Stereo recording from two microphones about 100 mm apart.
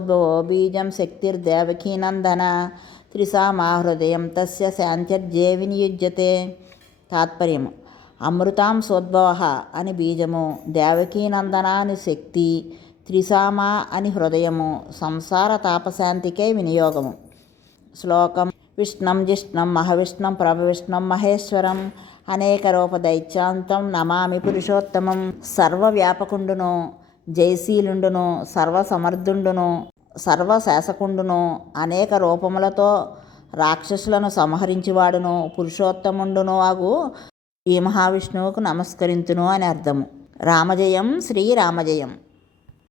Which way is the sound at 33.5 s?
50° left (ahead or behind).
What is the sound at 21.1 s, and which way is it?
A woman's voice, 60° left (ahead or behind).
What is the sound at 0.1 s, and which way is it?
A woman's voice, 45° left (ahead or behind).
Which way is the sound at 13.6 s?
60° left (ahead or behind).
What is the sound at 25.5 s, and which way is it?
A woman's voice, 35° left (ahead or behind).